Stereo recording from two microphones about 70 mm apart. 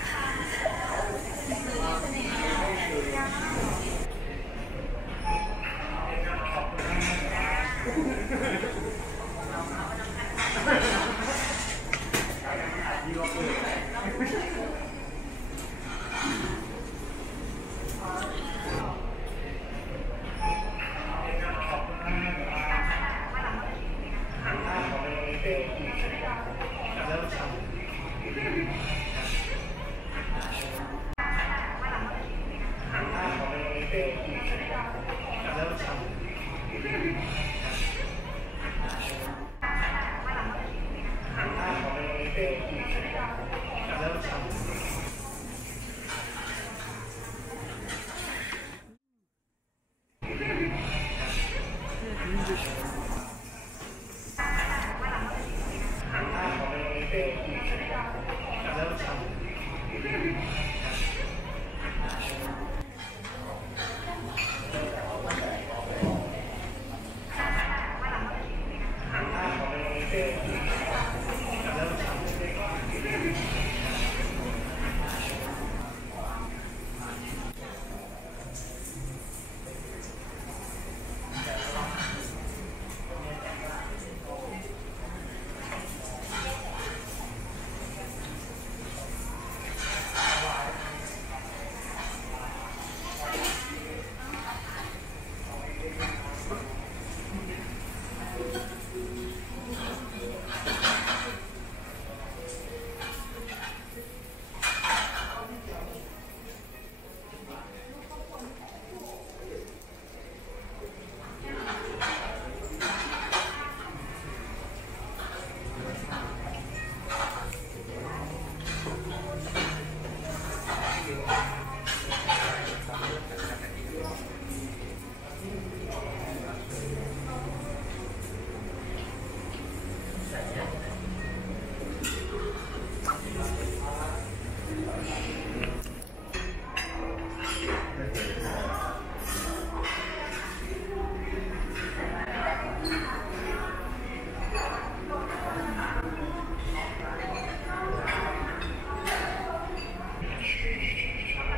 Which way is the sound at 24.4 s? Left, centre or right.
Centre.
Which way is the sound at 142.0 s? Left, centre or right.
Centre.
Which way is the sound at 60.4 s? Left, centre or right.
Right.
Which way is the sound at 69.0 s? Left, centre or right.
Centre.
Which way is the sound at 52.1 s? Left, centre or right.
Centre.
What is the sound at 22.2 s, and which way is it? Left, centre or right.
Music, centre.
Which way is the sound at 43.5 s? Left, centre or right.
Right.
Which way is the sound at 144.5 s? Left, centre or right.
Centre.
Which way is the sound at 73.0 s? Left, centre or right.
Centre.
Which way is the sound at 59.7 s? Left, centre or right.
Centre.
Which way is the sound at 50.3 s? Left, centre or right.
Centre.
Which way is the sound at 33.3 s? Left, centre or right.
Centre.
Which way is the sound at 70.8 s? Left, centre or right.
Centre.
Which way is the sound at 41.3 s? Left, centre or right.
Centre.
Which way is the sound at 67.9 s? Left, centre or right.
Centre.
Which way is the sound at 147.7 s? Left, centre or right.
Centre.